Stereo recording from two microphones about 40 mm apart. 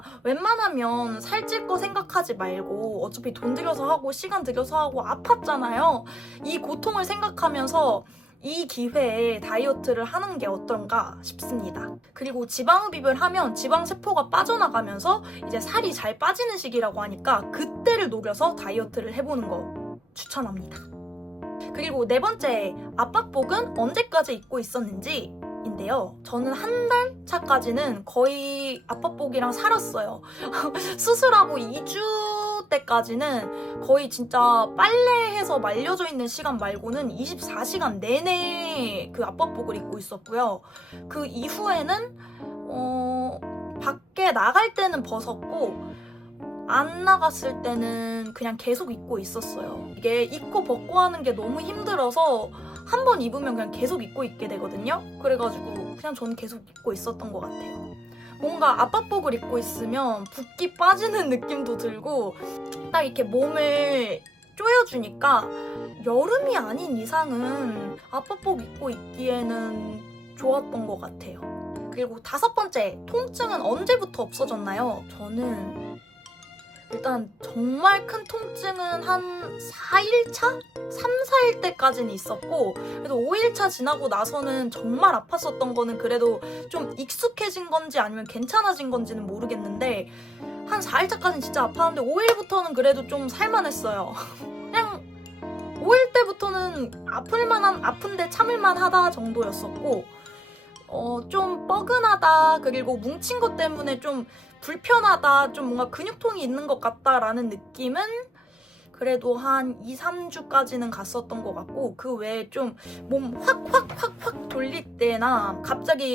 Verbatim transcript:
웬만하면 살찔 거 생각하지 말고 어차피 돈 들여서 하고 시간 들여서 하고 아팠잖아요. 이 고통을 생각하면서 이 기회에 다이어트를 하는 게 어떤가 싶습니다. 그리고 지방흡입을 하면 지방세포가 빠져나가면서 이제 살이 잘 빠지는 시기라고 하니까 그때를 노려서 다이어트를 해보는 거 추천합니다. 그리고 네 번째, 압박복은 언제까지 입고 있었는지 인데요. 저는 한 달 차까지는 거의 압박복이랑 살았어요. 수술하고 이 주 때까지는 거의 진짜 빨래해서 말려져 있는 시간 말고는 이십사 시간 내내 그 압박복을 입고 있었고요. 그 이후에는 어, 밖에 나갈 때는 벗었고 안 나갔을 때는 그냥 계속 입고 있었어요. 이게 입고 벗고 하는 게 너무 힘들어서 한 번 입으면 그냥 계속 입고 있게 되거든요. 그래가지고 그냥 저는 계속 입고 있었던 것 같아요. 뭔가 압박복을 입고 있으면 붓기 빠지는 느낌도 들고 딱 이렇게 몸을 조여주니까 여름이 아닌 이상은 압박복 입고 있기에는 좋았던 것 같아요. 그리고 다섯 번째, 통증은 언제부터 없어졌나요? 저는 일단 정말 큰 통증은 한 사 일 차? 삼, 사일 때까지는 있었고 그래도 오 일 차 지나고 나서는 정말 아팠었던 거는 그래도 좀 익숙해진 건지 아니면 괜찮아진 건지는 모르겠는데 한 사 일 차까지는 진짜 아팠는데 오 일부터는 그래도 좀 살만했어요. 그냥 오 일 때부터는 아플만한, 아픈데 참을만하다 정도였었고 어, 좀 뻐근하다 그리고 뭉친 것 때문에 좀 불편하다, 좀 뭔가 근육통이 있는 것 같다라는 느낌은 그래도 한 이, 삼 주까지는 갔었던 것 같고 그 외에 좀 몸 확 확 확 확 돌릴 때나 갑자기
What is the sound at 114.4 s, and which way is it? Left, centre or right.
Speech, right.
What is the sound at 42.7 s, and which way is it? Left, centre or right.
Music, right.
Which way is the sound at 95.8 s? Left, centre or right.
Right.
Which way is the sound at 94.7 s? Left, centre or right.
Right.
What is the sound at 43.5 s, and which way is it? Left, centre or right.
Music, centre.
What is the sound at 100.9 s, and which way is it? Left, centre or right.
Speech, right.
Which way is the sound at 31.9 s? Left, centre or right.
Right.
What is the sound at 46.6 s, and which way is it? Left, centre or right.
Speech, right.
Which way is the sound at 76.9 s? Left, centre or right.
Centre.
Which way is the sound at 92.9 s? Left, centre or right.
Centre.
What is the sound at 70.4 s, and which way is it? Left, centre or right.
Speech, right.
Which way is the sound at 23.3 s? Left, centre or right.
Right.